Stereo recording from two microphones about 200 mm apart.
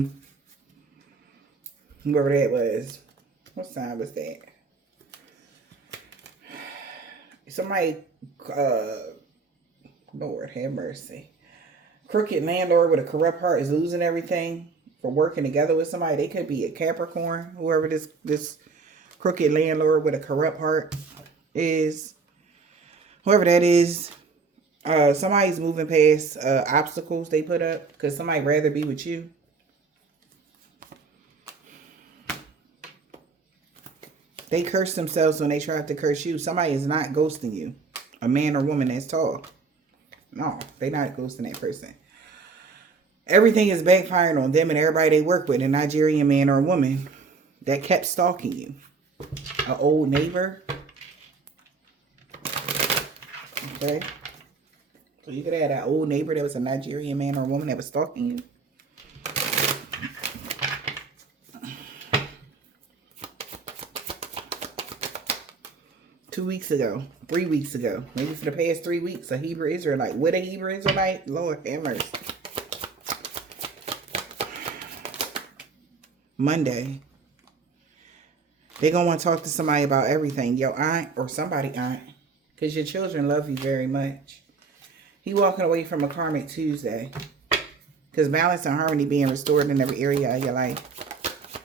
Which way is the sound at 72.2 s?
25° right (ahead or behind).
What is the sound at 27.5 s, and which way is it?
Speech, 50° right (ahead or behind).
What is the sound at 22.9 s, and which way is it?
Speech, 30° right (ahead or behind).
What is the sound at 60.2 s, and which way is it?
Dog, 30° right (ahead or behind).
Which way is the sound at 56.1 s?
35° right (ahead or behind).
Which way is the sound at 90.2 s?
40° right (ahead or behind).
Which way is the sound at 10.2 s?
50° right (ahead or behind).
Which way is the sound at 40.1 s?
45° right (ahead or behind).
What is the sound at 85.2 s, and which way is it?
Speech, 45° right (ahead or behind).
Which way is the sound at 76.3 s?
35° right (ahead or behind).